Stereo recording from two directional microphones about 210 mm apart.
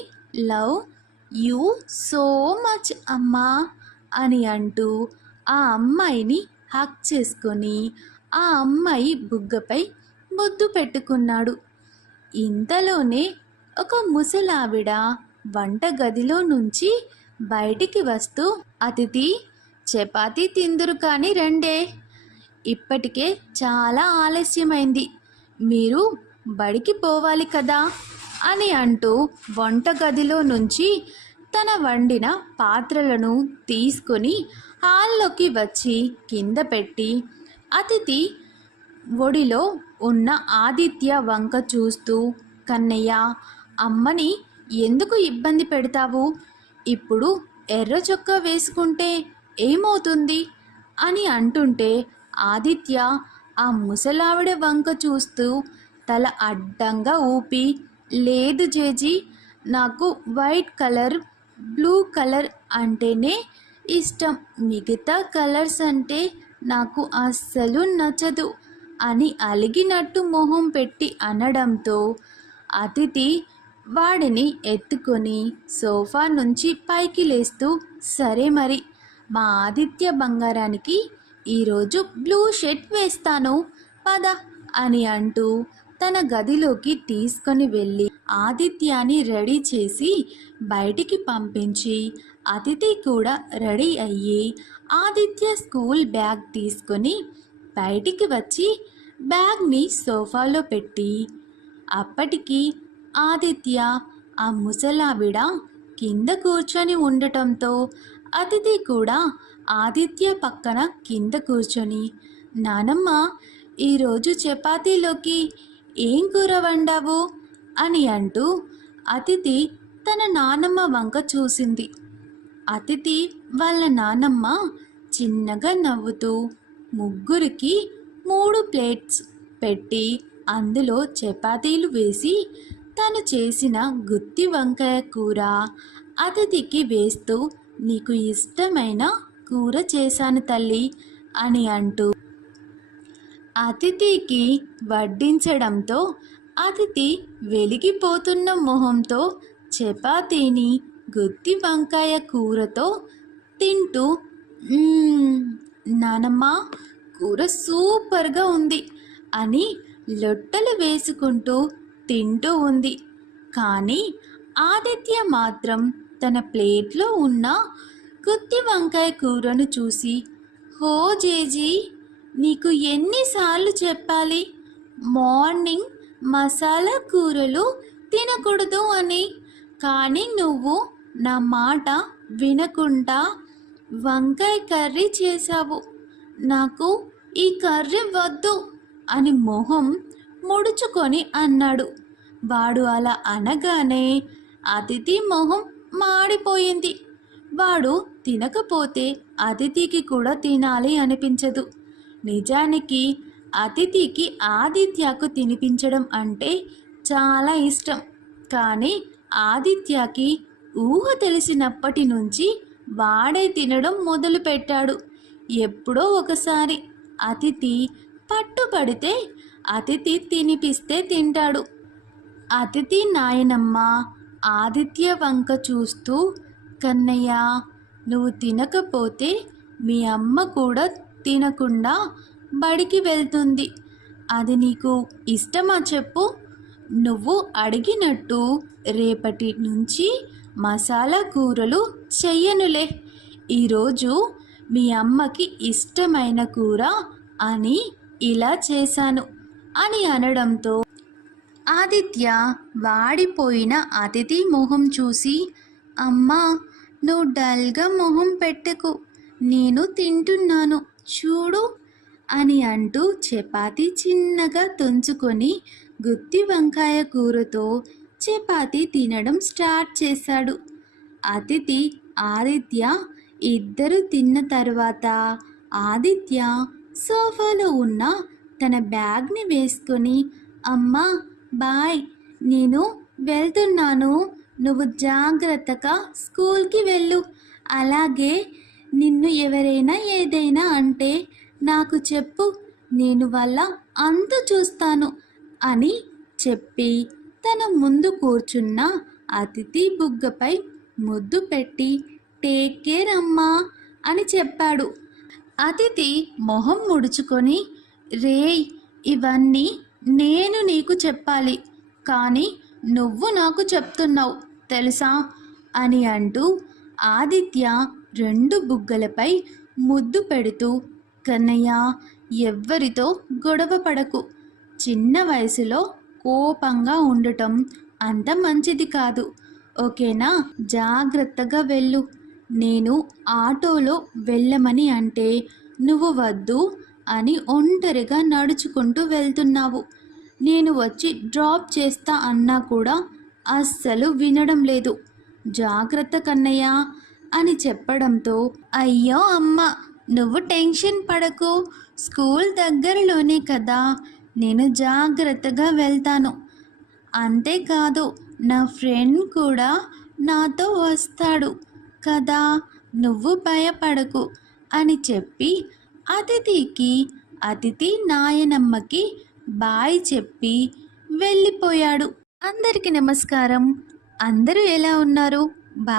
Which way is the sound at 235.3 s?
30° right (ahead or behind).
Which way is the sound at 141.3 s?
30° right (ahead or behind).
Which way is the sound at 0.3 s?
30° right (ahead or behind).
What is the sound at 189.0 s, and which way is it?
Speech, 30° right (ahead or behind).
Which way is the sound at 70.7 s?
25° right (ahead or behind).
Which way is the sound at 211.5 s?
30° right (ahead or behind).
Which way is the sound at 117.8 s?
30° right (ahead or behind).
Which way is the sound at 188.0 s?
25° right (ahead or behind).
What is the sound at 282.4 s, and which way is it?
Speech, 30° right (ahead or behind).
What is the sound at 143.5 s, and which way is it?
A woman's voice, 35° right (ahead or behind).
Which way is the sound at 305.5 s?
40° right (ahead or behind).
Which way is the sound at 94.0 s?
30° right (ahead or behind).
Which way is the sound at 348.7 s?
40° right (ahead or behind).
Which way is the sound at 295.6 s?
30° right (ahead or behind).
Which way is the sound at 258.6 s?
35° right (ahead or behind).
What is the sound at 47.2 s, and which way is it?
A woman's voice, 30° right (ahead or behind).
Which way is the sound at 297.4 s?
25° right (ahead or behind).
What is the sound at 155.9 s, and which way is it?
A woman's voice, 30° right (ahead or behind).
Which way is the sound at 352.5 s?
40° right (ahead or behind).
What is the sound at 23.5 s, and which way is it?
A woman's voice, 35° right (ahead or behind).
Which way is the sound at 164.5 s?
30° right (ahead or behind).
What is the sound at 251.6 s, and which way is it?
A woman's voice, 40° right (ahead or behind).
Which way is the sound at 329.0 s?
30° right (ahead or behind).